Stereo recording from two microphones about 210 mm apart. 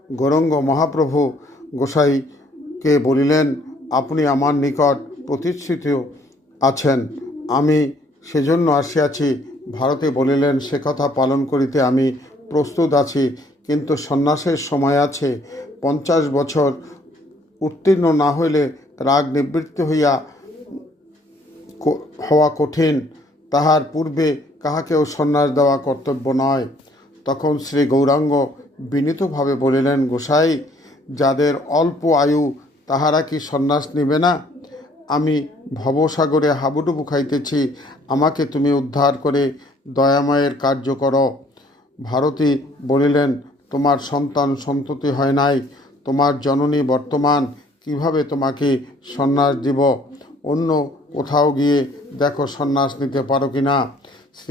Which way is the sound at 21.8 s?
15° left (ahead or behind).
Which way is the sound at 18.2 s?
15° left (ahead or behind).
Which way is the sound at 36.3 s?
20° left (ahead or behind).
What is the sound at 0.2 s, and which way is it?
A man's voice, 15° left (ahead or behind).